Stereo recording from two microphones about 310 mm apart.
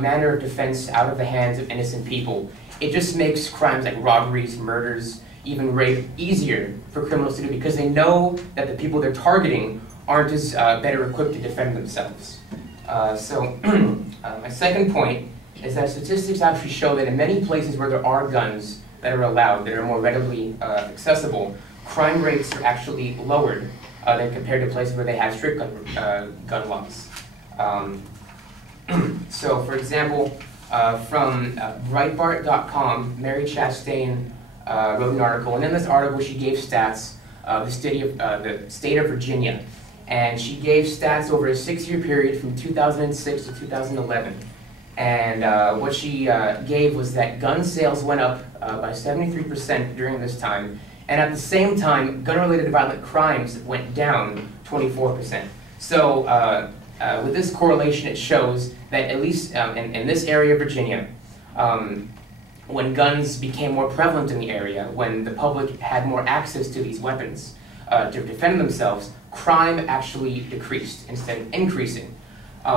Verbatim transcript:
manner of defense out of the hands of innocent people. It just makes crimes like robberies, murders, even rape easier for criminals to do because they know that the people they're targeting aren't as uh, better equipped to defend themselves. Uh, so uh, my second point is that statistics actually show that in many places where there are guns that are allowed, that are more readily uh, accessible, crime rates are actually lowered uh, than compared to places where they have strict gun, uh, gun laws. Um, so for example, uh, from uh, Breitbart dot com, Mary Chastain uh, wrote an article, and in this article she gave stats of the state of, uh, the state of Virginia. And she gave stats over a six-year period from two thousand six to two thousand eleven. And uh, what she uh, gave was that gun sales went up uh, by seventy-three percent during this time. And at the same time, gun-related violent crimes went down twenty-four percent. So uh, uh, with this correlation, it shows that at least um, in, in this area of Virginia, um, when guns became more prevalent in the area, when the public had more access to these weapons uh, to defend themselves, crime actually decreased instead of increasing.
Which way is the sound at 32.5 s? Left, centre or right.
Centre.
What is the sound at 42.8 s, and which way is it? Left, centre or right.
Speech, centre.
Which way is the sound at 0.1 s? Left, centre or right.
Centre.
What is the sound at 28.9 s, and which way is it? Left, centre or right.
A man's voice, centre.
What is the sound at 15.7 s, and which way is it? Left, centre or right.
Speech, centre.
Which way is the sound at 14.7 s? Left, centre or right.
Centre.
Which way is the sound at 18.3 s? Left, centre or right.
Centre.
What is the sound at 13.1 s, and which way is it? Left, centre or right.
Speech, centre.